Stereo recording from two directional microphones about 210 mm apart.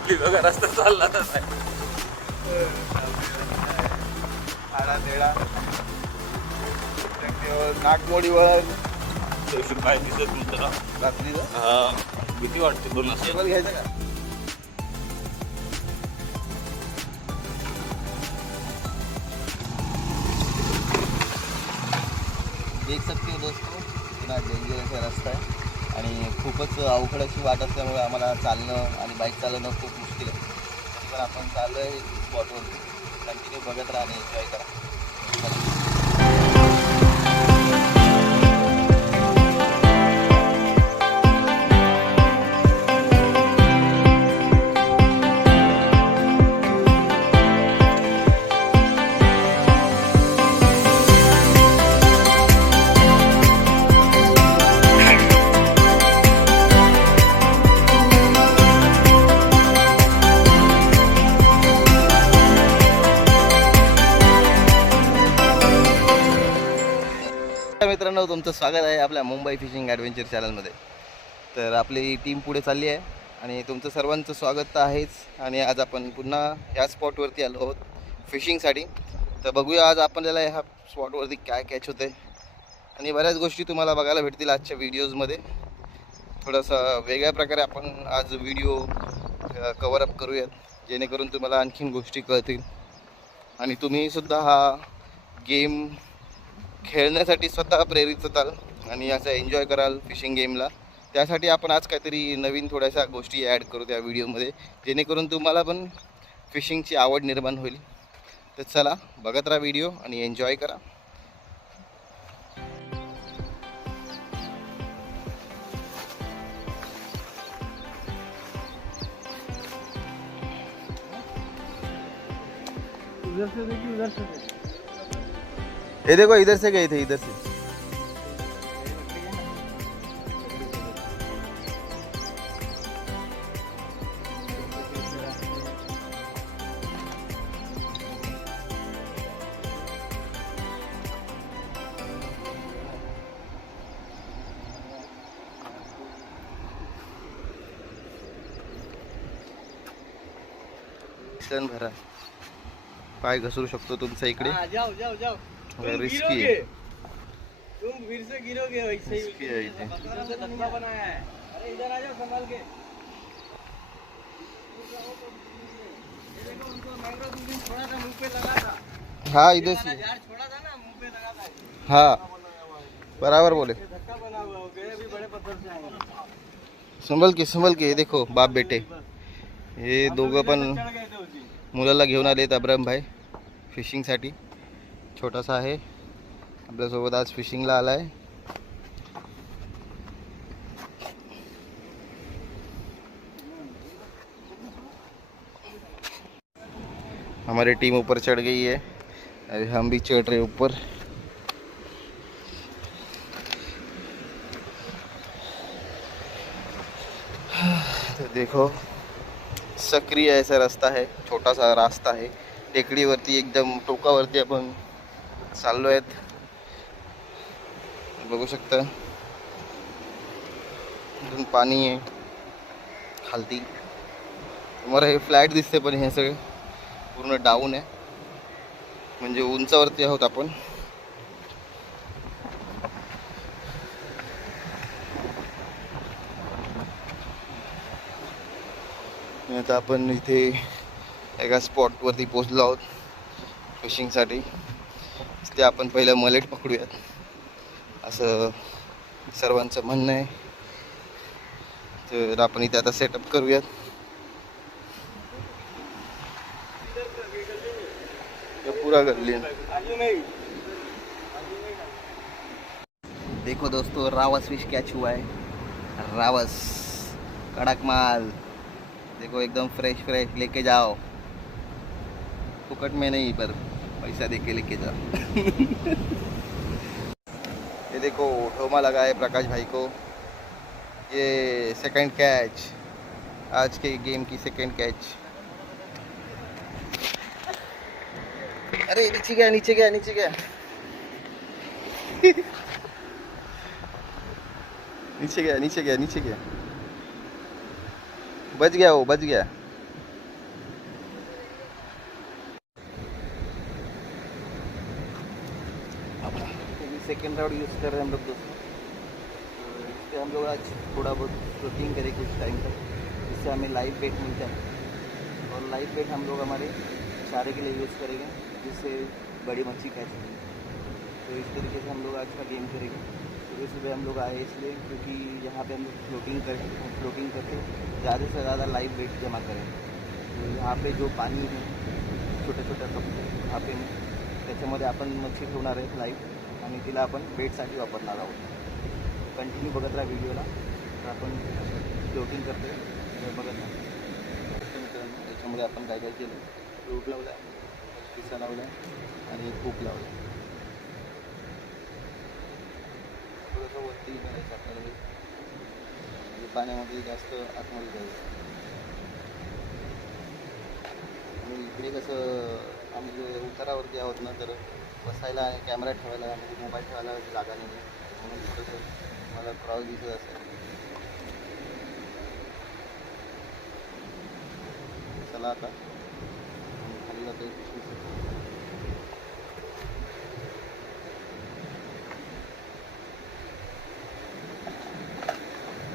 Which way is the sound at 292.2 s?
40° right (ahead or behind).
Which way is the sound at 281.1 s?
Centre (ahead or behind).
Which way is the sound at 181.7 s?
5° right (ahead or behind).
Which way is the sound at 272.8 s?
5° left (ahead or behind).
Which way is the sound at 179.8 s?
5° right (ahead or behind).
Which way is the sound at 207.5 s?
25° right (ahead or behind).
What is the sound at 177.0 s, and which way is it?
Speech, 30° right (ahead or behind).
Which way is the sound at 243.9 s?
35° right (ahead or behind).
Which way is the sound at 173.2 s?
15° right (ahead or behind).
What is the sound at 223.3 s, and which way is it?
Speech, centre (ahead or behind).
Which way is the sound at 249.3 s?
35° right (ahead or behind).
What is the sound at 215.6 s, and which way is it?
Speech, 5° right (ahead or behind).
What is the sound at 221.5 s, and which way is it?
Speech, 15° right (ahead or behind).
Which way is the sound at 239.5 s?
20° right (ahead or behind).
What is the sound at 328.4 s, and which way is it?
Speech, 10° left (ahead or behind).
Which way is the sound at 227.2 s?
Centre (ahead or behind).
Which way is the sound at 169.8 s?
55° right (ahead or behind).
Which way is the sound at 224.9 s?
5° right (ahead or behind).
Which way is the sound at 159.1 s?
Centre (ahead or behind).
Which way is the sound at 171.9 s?
25° right (ahead or behind).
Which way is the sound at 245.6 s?
30° right (ahead or behind).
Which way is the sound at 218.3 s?
15° right (ahead or behind).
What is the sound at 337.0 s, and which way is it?
Speech, 10° left (ahead or behind).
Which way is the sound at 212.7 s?
15° right (ahead or behind).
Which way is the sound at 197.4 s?
5° right (ahead or behind).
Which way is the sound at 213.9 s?
Centre (ahead or behind).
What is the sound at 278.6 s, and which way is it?
Speech, centre (ahead or behind).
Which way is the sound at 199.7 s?
25° right (ahead or behind).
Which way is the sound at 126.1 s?
10° right (ahead or behind).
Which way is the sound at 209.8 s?
Centre (ahead or behind).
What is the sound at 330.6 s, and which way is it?
Speech, 10° left (ahead or behind).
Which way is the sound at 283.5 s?
Centre (ahead or behind).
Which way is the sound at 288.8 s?
35° right (ahead or behind).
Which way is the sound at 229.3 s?
20° right (ahead or behind).